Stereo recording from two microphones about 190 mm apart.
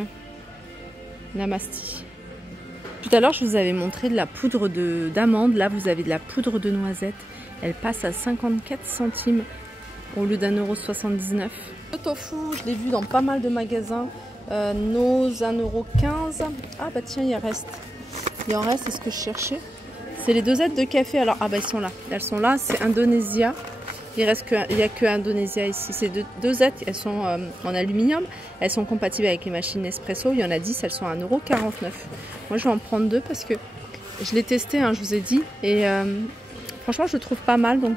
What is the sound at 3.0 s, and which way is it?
Speech, 10° right (ahead or behind).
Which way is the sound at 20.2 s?
5° right (ahead or behind).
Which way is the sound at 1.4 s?
5° right (ahead or behind).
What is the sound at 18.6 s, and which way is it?
Speech, 25° right (ahead or behind).